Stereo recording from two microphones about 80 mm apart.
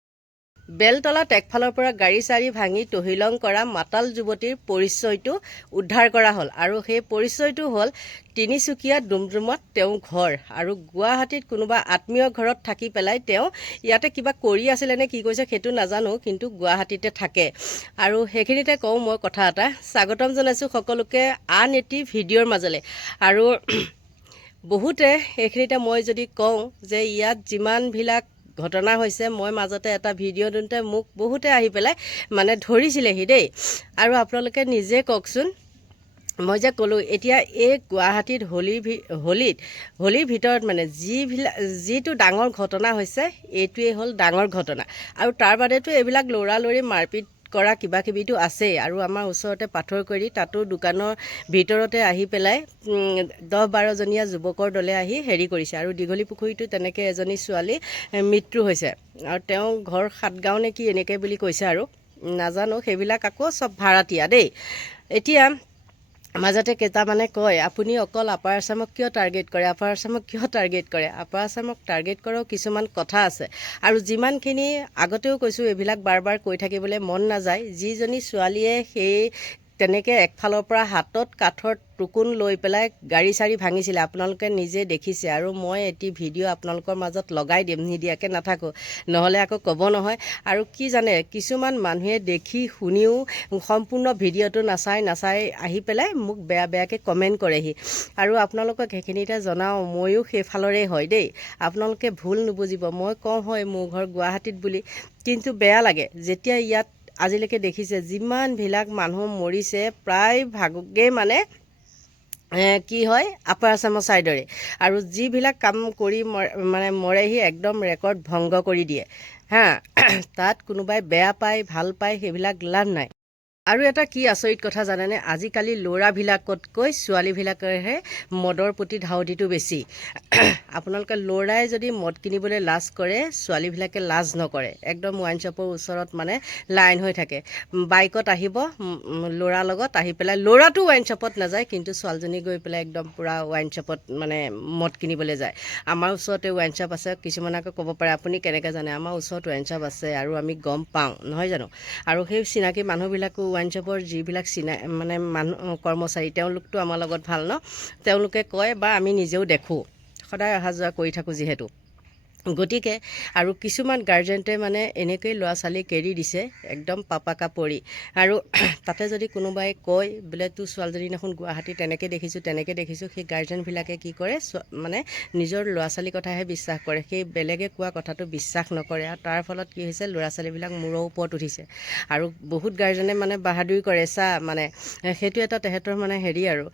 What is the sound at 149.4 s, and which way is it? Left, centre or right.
Speech, left.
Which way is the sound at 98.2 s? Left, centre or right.
Left.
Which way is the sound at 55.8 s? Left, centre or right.
Left.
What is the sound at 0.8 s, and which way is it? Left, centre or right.
A woman's voice, left.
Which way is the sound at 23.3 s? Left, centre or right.
Left.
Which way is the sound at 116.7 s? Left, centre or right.
Left.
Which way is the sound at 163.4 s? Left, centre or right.
Left.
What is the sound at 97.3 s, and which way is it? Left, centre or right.
Speech, left.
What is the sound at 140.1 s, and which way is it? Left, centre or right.
Speech, left.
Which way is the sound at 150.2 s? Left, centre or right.
Left.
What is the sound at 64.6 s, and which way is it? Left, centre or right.
Speech, left.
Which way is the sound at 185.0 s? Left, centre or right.
Left.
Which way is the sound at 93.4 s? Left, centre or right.
Left.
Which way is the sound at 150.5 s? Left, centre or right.
Left.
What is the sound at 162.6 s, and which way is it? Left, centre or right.
Speech, left.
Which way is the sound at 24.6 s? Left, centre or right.
Left.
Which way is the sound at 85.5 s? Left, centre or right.
Left.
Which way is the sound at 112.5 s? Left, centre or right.
Left.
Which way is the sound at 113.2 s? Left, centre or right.
Left.